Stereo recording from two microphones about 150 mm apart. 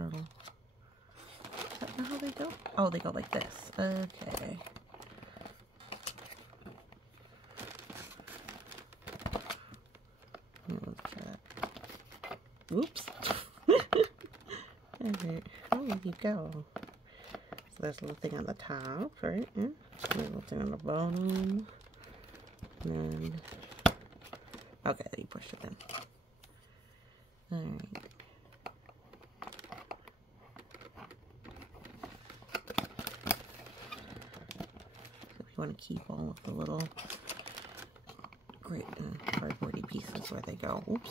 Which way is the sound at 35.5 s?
30° right (ahead or behind).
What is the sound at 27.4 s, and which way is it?
Speech, 35° right (ahead or behind).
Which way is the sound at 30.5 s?
10° right (ahead or behind).